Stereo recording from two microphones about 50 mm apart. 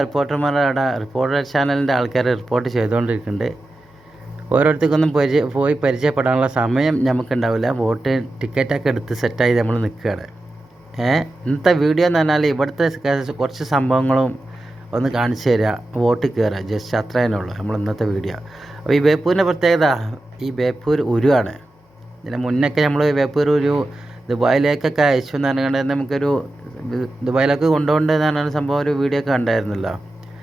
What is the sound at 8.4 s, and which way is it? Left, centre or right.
A man's voice, centre.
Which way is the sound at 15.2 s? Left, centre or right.
Centre.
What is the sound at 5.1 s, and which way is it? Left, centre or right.
Speech, centre.